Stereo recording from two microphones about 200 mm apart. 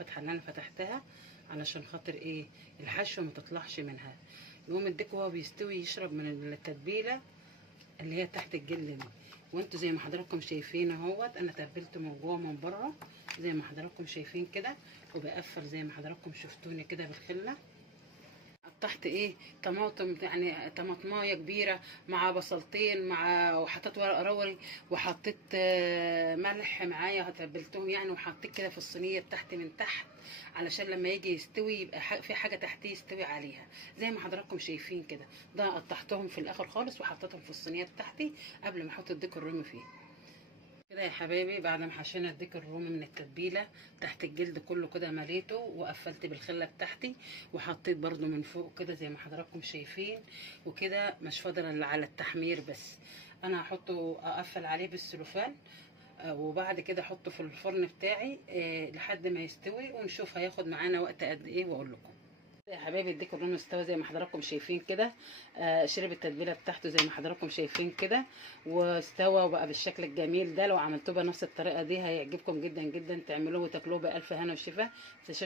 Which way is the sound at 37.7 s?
50° right (ahead or behind).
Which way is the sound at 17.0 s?
55° right (ahead or behind).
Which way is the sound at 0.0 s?
50° right (ahead or behind).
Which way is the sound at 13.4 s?
45° right (ahead or behind).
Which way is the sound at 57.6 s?
55° right (ahead or behind).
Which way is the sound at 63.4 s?
30° right (ahead or behind).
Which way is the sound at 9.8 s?
40° right (ahead or behind).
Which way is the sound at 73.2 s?
40° right (ahead or behind).